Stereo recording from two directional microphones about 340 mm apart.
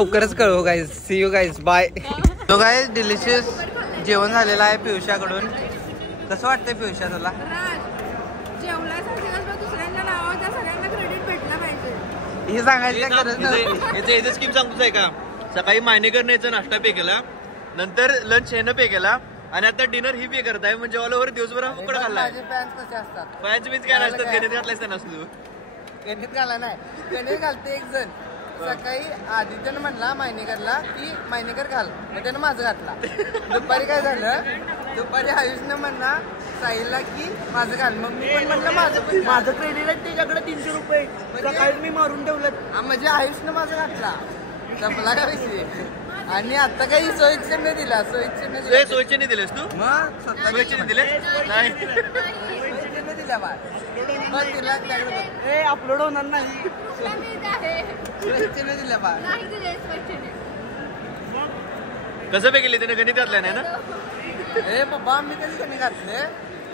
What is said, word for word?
लवकरच कळू guys. C you guys, bye. तो गाईज डिलिशियस जेवण झालेलं आहे पियुषाकडून. कसं वाटतंय पियुषा तुला? हे सांगायचं याचं स्कीम सांगूच आहे का? सकाळी मायनेकरने याचा नाश्ता पे केला, नंतर लंच ह्यानं पे केला आणि आता डिनर ही पे करताय. म्हणजे ऑल ओव्हर दिवसभर हा फुकट खाल्ला. फॅन्स बीच काय नसतात, गणित घातलायस ना तू? गणित घाला नाही, गणित घालते एक जण. सकाळी आदित्यनं म्हणला मायनेकरला की मायनेकर घाल, मग त्यानं माझं घातला. दुपारी काय झालं, दुपारी आयुषनं म्हणला साहिलला की माझं घाल, मग मी पण म्हणलं माझं माझं क्रेडिट आहे त्याच्याकडे तीनशे रुपये सकाळी मी मारून ठेवलं. म्हणजे आयुषनं माझं घातला, संपला का विषय. आणि आता काही सोयीच्छेने दिला, सोयीच्छेने सोयीच्छेने दिलेस तू? मग स्वतः दिले नाही, सोयीच्छेने दिला बा. मग तिला ए अपलोड होणार नाही, सोयीच्छेने दिला बा. कसं पे केली त्याने? गणित घातलं नाही ना? ए बाबा मी कधी गणित घातले?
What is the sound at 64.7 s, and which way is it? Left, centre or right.
Speech, centre.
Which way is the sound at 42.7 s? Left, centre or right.
Left.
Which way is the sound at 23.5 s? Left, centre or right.
Centre.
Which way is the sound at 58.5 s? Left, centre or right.
Left.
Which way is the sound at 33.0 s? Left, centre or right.
Centre.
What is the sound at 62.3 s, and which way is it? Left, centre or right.
A man's voice, centre.